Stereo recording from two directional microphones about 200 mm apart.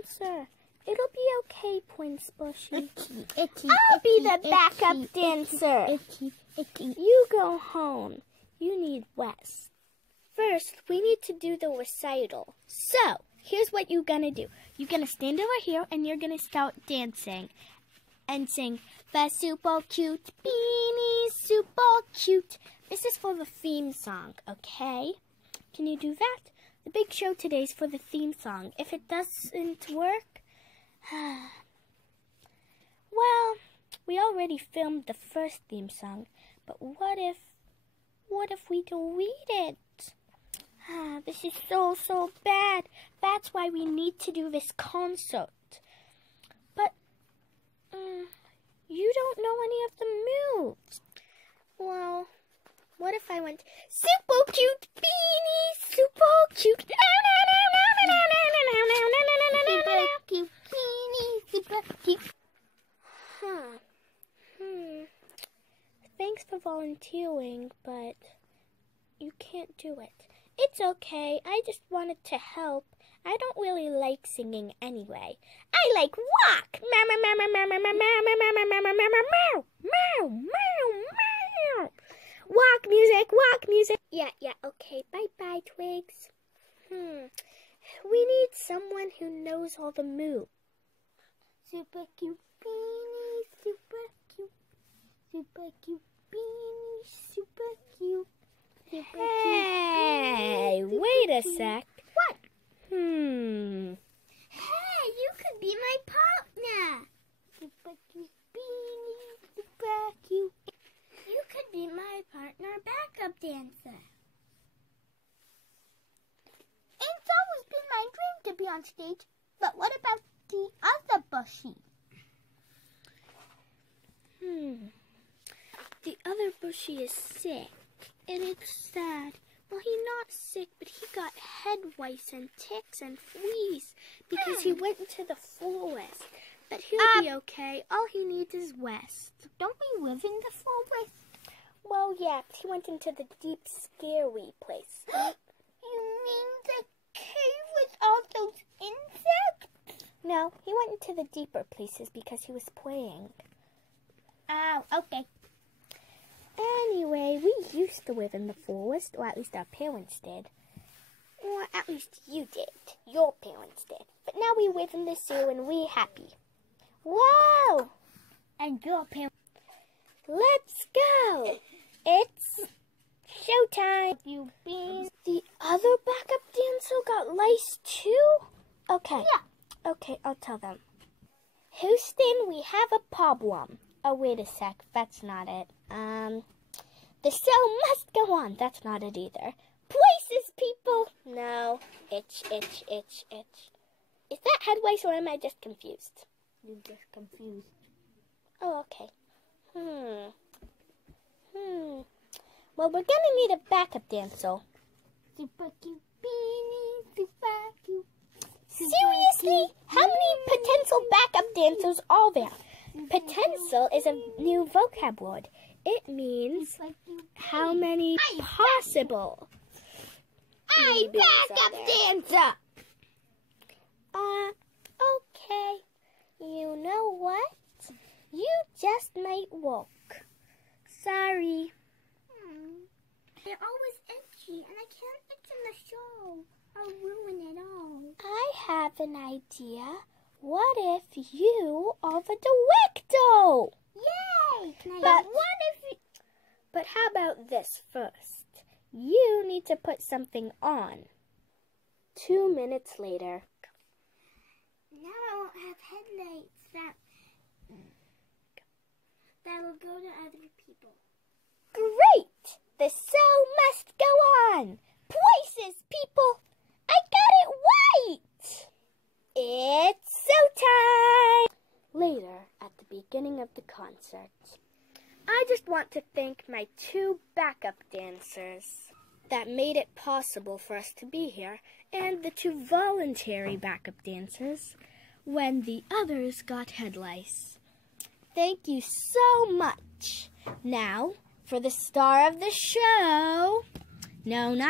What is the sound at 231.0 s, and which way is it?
A child's voice, 5° right (ahead or behind).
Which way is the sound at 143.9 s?
15° right (ahead or behind).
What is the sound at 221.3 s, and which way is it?
A child's voice, 20° right (ahead or behind).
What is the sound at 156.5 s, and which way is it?
Speech, 10° right (ahead or behind).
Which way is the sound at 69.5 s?
Centre (ahead or behind).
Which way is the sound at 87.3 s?
40° right (ahead or behind).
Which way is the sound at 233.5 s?
50° right (ahead or behind).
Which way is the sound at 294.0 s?
5° right (ahead or behind).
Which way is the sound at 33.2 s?
5° right (ahead or behind).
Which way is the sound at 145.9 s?
45° right (ahead or behind).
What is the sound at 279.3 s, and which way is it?
A woman's voice, 10° right (ahead or behind).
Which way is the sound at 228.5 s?
5° right (ahead or behind).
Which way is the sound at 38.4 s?
Centre (ahead or behind).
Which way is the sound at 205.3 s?
25° right (ahead or behind).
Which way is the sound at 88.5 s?
10° right (ahead or behind).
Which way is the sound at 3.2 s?
15° right (ahead or behind).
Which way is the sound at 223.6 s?
Centre (ahead or behind).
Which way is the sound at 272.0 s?
15° left (ahead or behind).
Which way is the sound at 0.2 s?
10° right (ahead or behind).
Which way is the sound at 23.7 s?
Centre (ahead or behind).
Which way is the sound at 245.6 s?
20° right (ahead or behind).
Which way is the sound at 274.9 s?
10° right (ahead or behind).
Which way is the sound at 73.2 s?
5° left (ahead or behind).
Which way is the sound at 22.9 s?
10° left (ahead or behind).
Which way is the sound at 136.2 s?
10° right (ahead or behind).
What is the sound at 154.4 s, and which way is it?
A child's voice, 35° right (ahead or behind).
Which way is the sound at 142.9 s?
25° left (ahead or behind).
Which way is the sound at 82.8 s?
10° right (ahead or behind).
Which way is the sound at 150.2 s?
10° right (ahead or behind).